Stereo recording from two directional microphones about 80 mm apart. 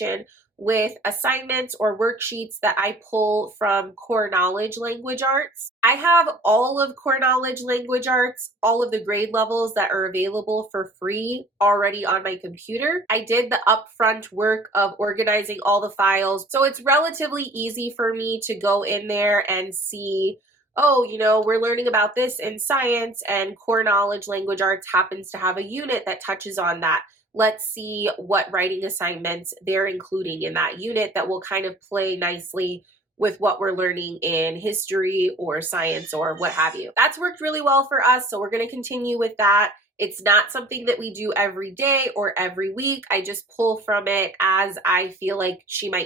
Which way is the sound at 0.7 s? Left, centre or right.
Right.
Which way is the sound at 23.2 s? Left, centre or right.
Right.